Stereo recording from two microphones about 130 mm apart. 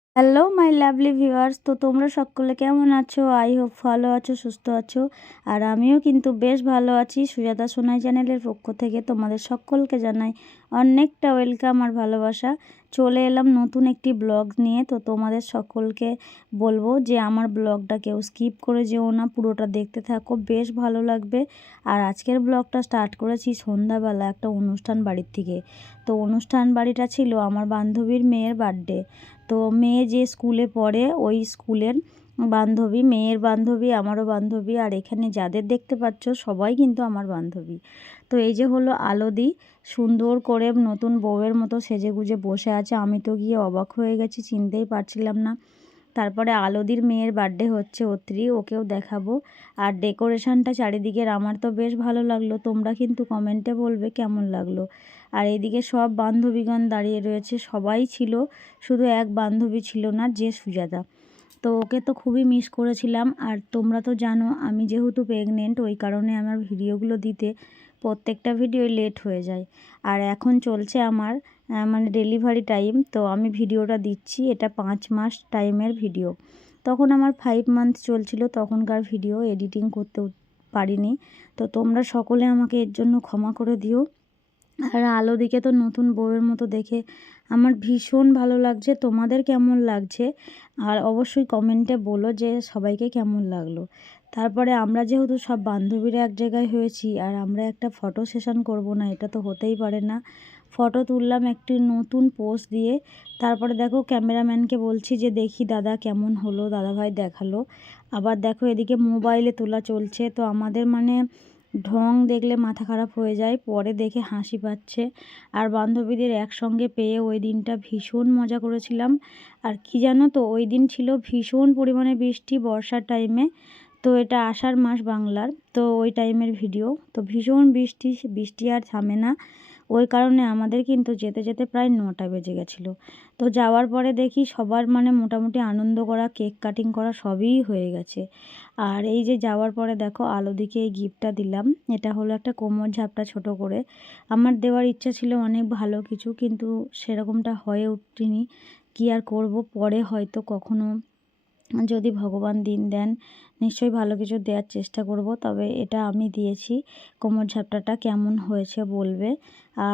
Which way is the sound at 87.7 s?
30° left (ahead or behind).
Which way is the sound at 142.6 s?
Centre (ahead or behind).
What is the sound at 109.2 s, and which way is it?
Speech, 15° left (ahead or behind).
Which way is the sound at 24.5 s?
5° right (ahead or behind).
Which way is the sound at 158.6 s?
15° left (ahead or behind).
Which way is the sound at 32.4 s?
Centre (ahead or behind).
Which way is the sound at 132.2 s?
10° left (ahead or behind).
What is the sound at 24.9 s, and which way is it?
Speech, 10° left (ahead or behind).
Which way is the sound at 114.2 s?
15° left (ahead or behind).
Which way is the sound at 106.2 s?
5° left (ahead or behind).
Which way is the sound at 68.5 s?
15° left (ahead or behind).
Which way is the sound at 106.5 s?
20° left (ahead or behind).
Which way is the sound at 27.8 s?
20° left (ahead or behind).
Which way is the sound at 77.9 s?
20° left (ahead or behind).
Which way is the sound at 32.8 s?
10° left (ahead or behind).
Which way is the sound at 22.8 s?
20° left (ahead or behind).